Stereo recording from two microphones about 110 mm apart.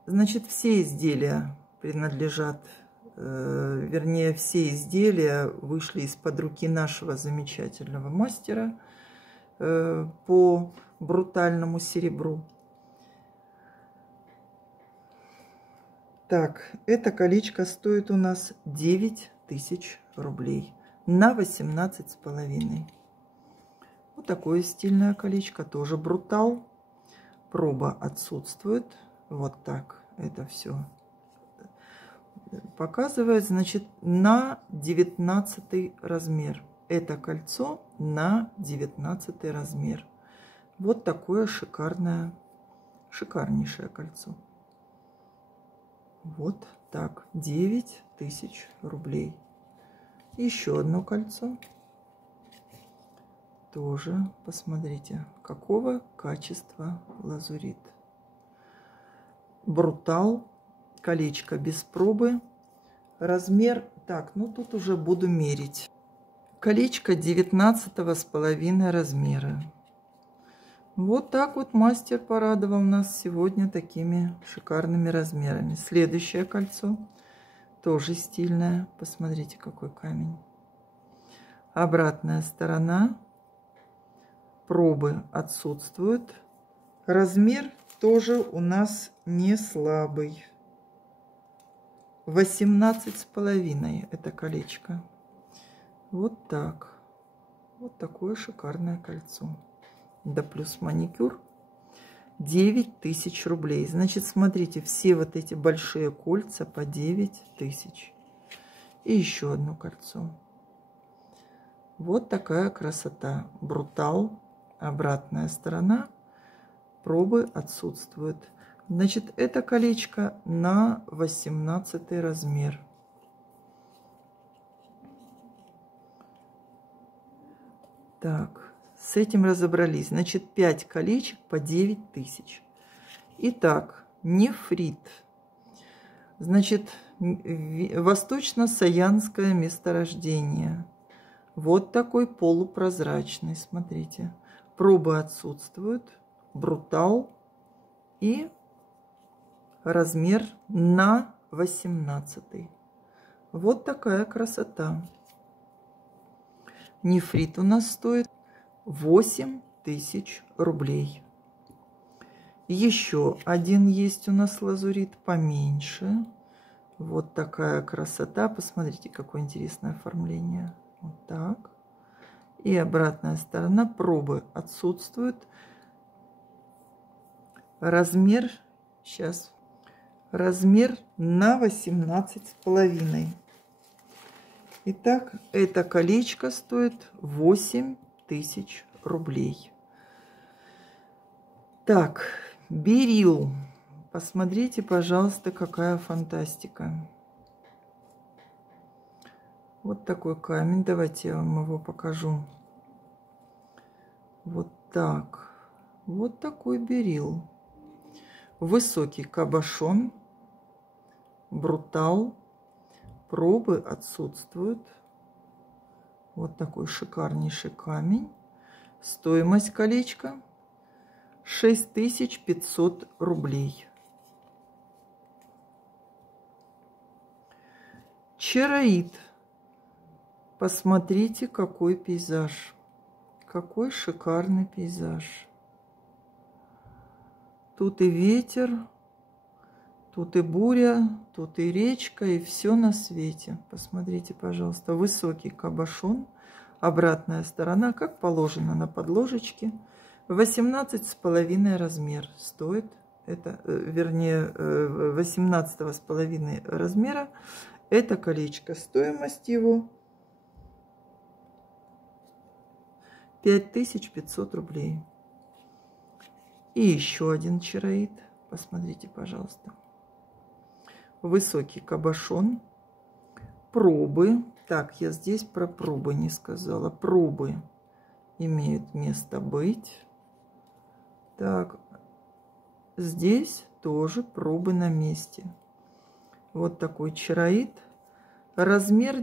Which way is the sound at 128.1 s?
20° right (ahead or behind).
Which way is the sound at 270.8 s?
15° right (ahead or behind).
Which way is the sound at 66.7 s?
5° right (ahead or behind).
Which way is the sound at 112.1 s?
5° right (ahead or behind).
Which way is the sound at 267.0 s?
10° right (ahead or behind).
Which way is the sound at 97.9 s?
10° right (ahead or behind).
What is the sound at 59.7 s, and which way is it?
Speech, 10° right (ahead or behind).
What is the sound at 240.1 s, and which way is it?
Speech, 10° right (ahead or behind).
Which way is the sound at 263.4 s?
20° right (ahead or behind).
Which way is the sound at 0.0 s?
20° right (ahead or behind).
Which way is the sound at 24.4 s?
10° right (ahead or behind).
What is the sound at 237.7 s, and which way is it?
Speech, 15° right (ahead or behind).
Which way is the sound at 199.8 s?
10° right (ahead or behind).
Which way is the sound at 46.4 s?
15° right (ahead or behind).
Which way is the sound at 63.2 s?
30° right (ahead or behind).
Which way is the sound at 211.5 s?
10° right (ahead or behind).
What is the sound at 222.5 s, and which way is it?
Speech, 15° right (ahead or behind).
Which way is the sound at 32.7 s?
15° right (ahead or behind).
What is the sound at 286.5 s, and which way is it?
Speech, 15° right (ahead or behind).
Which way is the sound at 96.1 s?
10° right (ahead or behind).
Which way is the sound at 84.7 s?
15° right (ahead or behind).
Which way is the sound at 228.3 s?
10° right (ahead or behind).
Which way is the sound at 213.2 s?
10° right (ahead or behind).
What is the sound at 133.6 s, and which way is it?
Speech, 10° right (ahead or behind).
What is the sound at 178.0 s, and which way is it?
Speech, 15° right (ahead or behind).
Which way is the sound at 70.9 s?
5° right (ahead or behind).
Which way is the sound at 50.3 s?
30° right (ahead or behind).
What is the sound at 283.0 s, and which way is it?
Speech, 20° right (ahead or behind).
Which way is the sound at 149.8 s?
15° right (ahead or behind).